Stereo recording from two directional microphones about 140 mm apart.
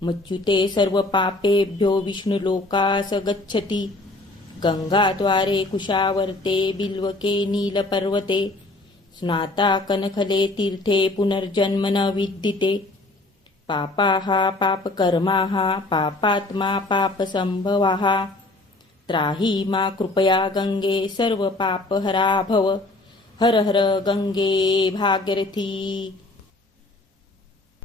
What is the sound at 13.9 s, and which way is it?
Mantra, 35° left (ahead or behind).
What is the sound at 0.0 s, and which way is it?
Speech, 30° left (ahead or behind).